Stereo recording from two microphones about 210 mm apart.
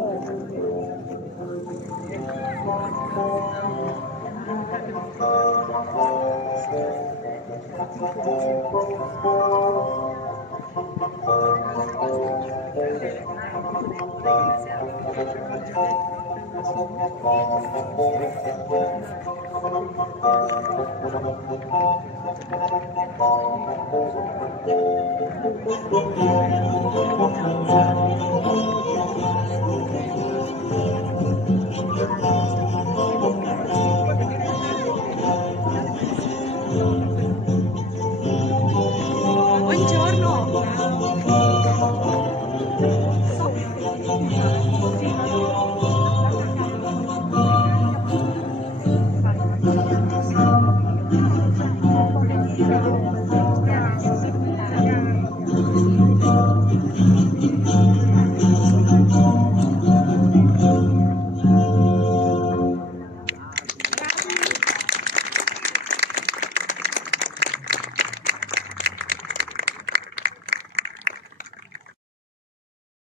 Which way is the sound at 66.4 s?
35° left (ahead or behind).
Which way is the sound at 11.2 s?
35° left (ahead or behind).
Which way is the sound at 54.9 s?
35° left (ahead or behind).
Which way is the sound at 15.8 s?
30° left (ahead or behind).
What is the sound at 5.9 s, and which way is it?
Music, 35° left (ahead or behind).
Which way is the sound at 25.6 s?
30° left (ahead or behind).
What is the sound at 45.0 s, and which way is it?
Music, 30° left (ahead or behind).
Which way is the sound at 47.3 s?
25° left (ahead or behind).